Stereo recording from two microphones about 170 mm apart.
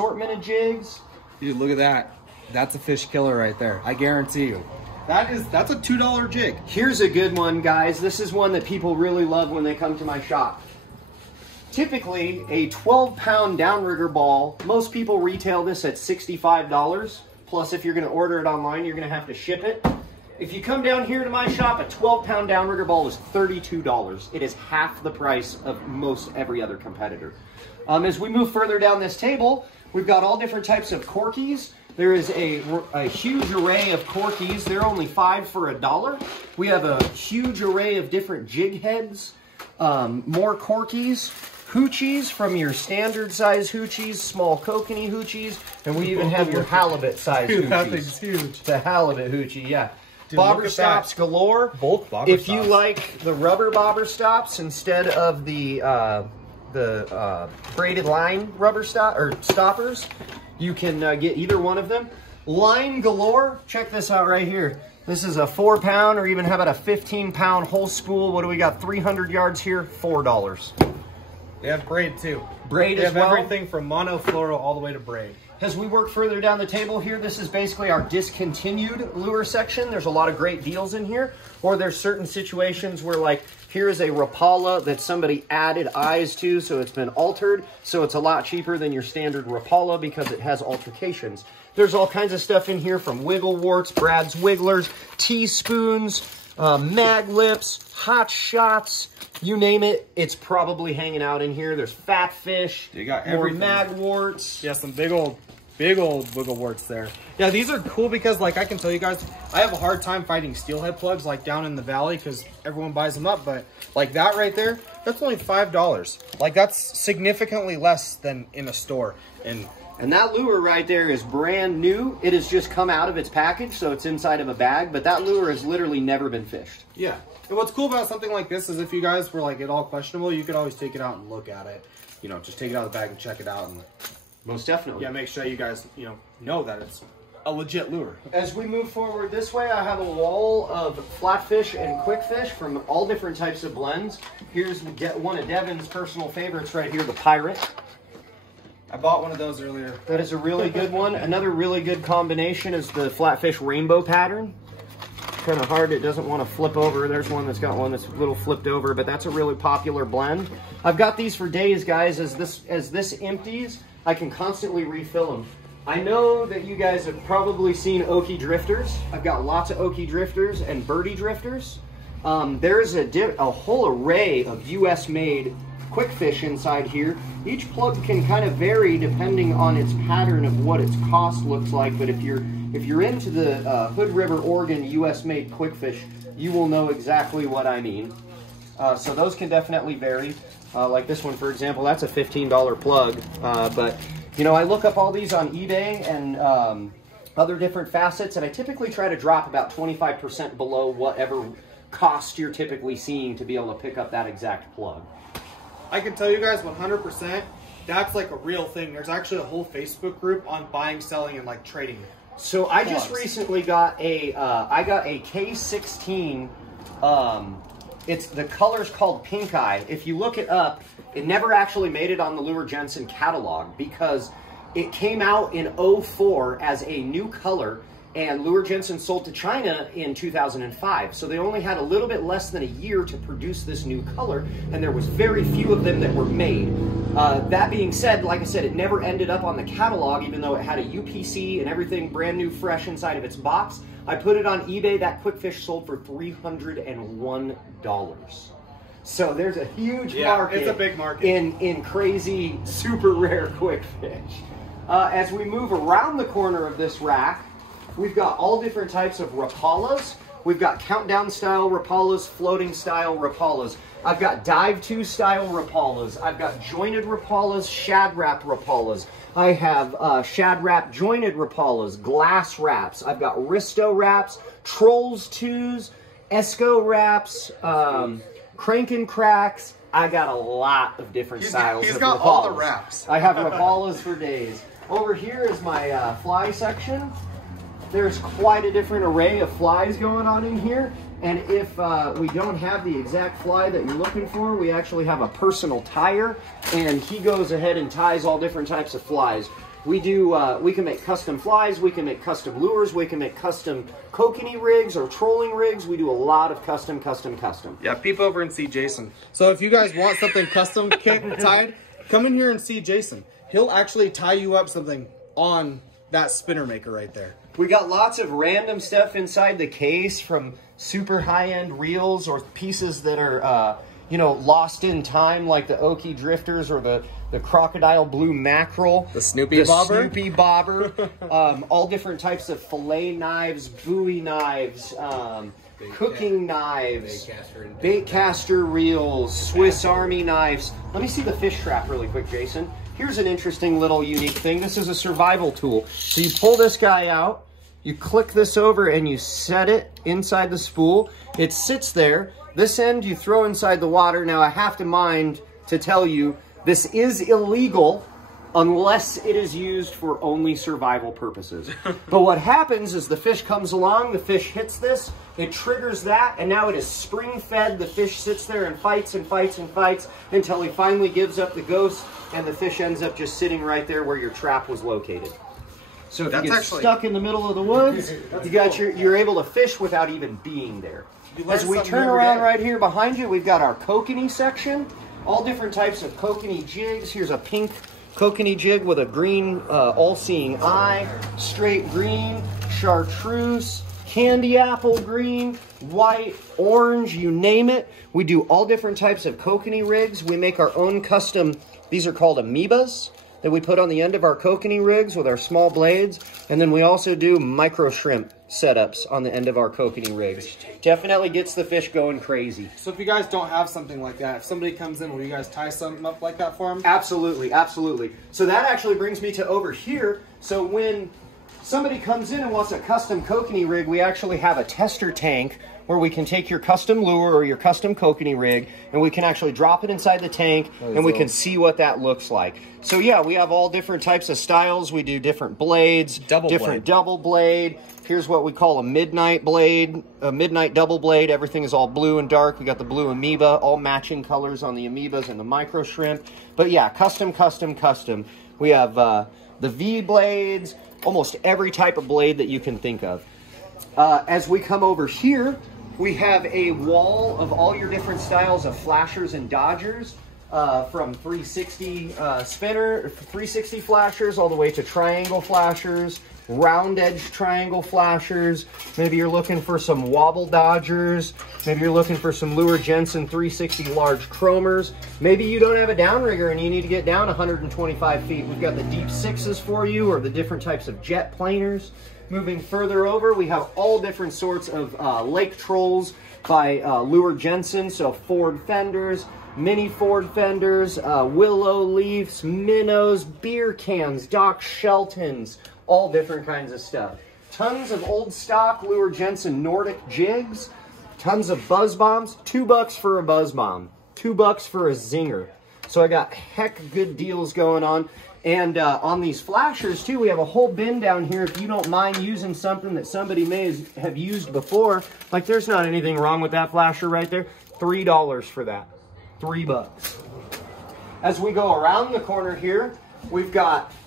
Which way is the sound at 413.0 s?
15° right (ahead or behind).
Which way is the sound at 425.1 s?
50° right (ahead or behind).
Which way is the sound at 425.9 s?
35° right (ahead or behind).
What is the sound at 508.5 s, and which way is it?
Speech, centre (ahead or behind).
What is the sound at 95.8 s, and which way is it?
Speech, 30° right (ahead or behind).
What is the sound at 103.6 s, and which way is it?
Speech, 45° right (ahead or behind).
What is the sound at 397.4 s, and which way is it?
A man's voice, 35° right (ahead or behind).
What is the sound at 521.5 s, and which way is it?
Speech, 15° right (ahead or behind).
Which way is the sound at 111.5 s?
10° right (ahead or behind).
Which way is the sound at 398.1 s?
55° right (ahead or behind).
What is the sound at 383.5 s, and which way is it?
Speech, 70° right (ahead or behind).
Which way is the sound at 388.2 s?
45° right (ahead or behind).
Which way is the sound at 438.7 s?
45° right (ahead or behind).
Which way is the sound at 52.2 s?
50° right (ahead or behind).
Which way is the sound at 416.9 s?
20° right (ahead or behind).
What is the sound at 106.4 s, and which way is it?
Speech, centre (ahead or behind).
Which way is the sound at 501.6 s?
15° left (ahead or behind).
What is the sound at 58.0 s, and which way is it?
Speech, 15° right (ahead or behind).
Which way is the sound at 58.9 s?
30° right (ahead or behind).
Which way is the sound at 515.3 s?
Centre (ahead or behind).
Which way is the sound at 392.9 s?
15° right (ahead or behind).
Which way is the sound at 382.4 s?
15° right (ahead or behind).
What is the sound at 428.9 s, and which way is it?
A man's voice, 50° right (ahead or behind).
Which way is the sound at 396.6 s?
10° right (ahead or behind).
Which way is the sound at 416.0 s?
Centre (ahead or behind).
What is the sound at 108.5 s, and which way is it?
Speech, centre (ahead or behind).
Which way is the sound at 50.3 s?
50° right (ahead or behind).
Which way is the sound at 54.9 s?
20° right (ahead or behind).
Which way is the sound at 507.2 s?
15° left (ahead or behind).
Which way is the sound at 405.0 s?
60° right (ahead or behind).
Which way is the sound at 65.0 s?
25° right (ahead or behind).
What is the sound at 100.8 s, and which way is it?
Speech, 15° right (ahead or behind).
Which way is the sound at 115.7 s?
15° right (ahead or behind).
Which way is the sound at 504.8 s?
10° left (ahead or behind).